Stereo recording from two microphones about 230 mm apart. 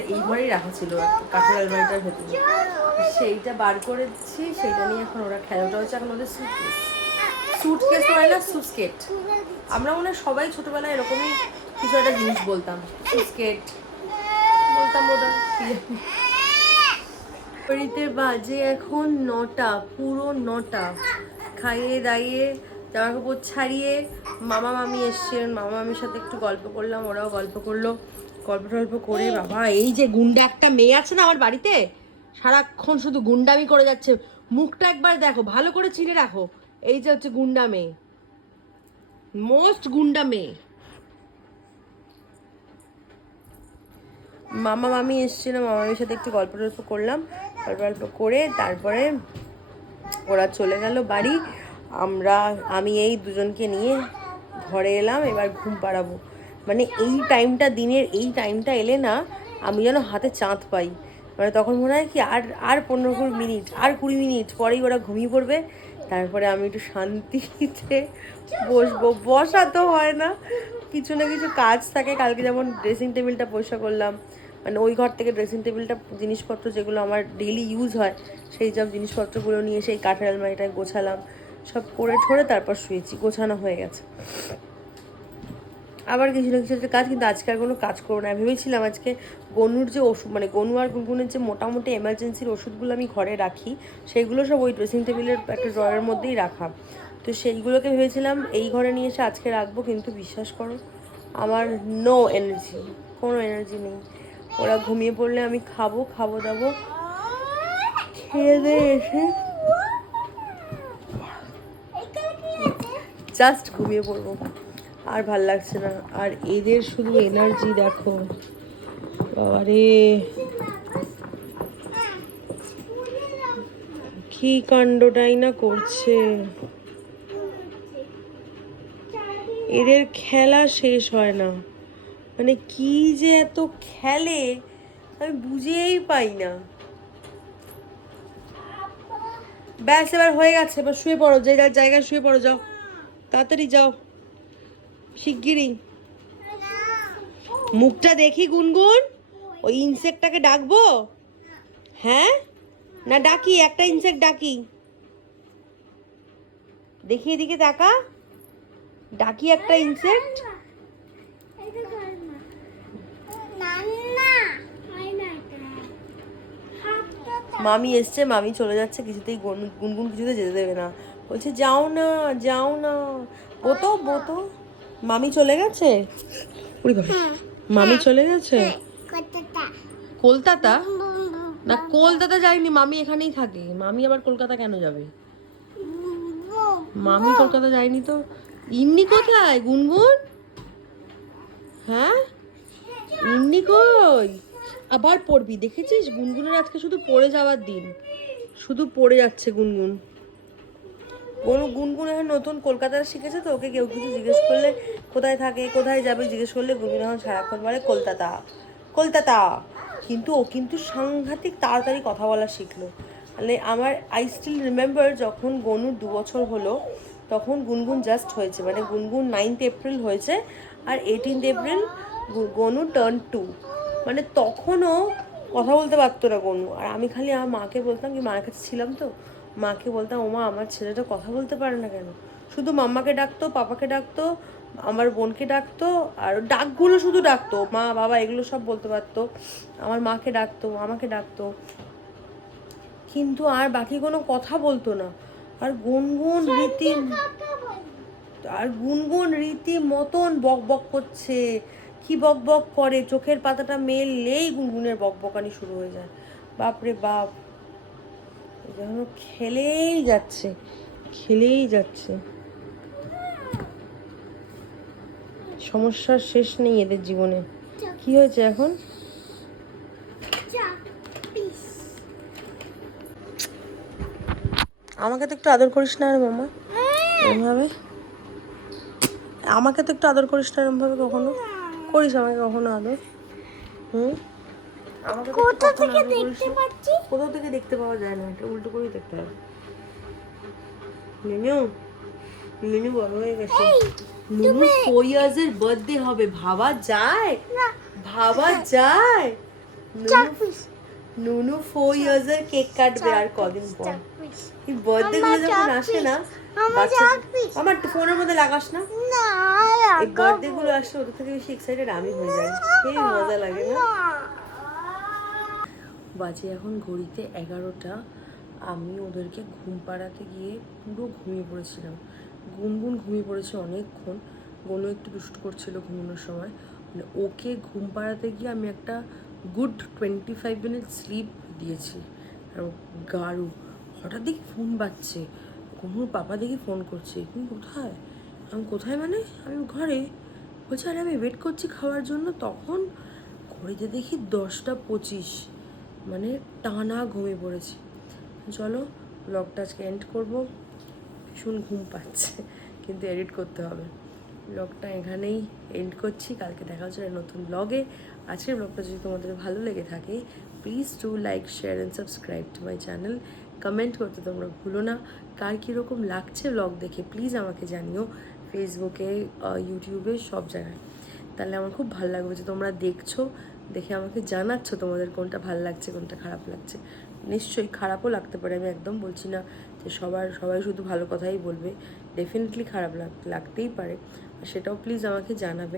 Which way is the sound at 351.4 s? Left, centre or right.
Centre.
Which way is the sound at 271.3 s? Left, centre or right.
Centre.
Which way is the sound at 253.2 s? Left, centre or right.
Left.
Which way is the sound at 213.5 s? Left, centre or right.
Centre.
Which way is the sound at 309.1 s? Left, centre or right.
Centre.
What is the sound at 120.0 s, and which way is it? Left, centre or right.
Speech, right.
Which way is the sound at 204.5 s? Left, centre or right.
Centre.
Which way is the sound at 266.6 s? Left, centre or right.
Right.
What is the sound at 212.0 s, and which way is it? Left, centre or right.
A woman's voice, centre.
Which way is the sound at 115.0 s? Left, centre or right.
Centre.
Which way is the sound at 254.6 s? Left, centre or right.
Centre.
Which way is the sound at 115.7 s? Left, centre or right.
Centre.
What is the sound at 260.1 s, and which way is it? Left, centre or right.
Speech, right.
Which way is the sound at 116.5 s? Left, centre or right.
Right.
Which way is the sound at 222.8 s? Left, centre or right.
Left.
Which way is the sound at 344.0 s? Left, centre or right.
Centre.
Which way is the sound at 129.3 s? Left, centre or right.
Centre.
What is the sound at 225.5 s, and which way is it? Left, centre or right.
A woman's voice, centre.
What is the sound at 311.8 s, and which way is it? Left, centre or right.
Speech, centre.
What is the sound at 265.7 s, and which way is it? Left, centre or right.
Speech, right.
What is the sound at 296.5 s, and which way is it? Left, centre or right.
Speech, centre.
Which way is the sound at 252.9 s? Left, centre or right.
Centre.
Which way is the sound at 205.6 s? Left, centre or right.
Centre.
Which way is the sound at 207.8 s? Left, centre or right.
Centre.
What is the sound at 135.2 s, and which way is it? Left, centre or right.
A woman's voice, centre.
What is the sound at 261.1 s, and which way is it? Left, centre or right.
Speech, centre.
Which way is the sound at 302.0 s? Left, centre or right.
Centre.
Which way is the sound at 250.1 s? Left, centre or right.
Centre.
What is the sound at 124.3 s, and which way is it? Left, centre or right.
Speech, centre.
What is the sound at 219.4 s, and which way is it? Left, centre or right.
A woman's voice, centre.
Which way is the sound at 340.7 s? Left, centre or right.
Centre.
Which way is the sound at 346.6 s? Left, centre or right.
Centre.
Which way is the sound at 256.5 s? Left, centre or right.
Left.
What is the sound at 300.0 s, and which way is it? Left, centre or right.
Speech, centre.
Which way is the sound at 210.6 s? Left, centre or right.
Centre.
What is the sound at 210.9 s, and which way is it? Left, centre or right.
A woman's voice, centre.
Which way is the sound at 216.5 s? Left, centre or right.
Centre.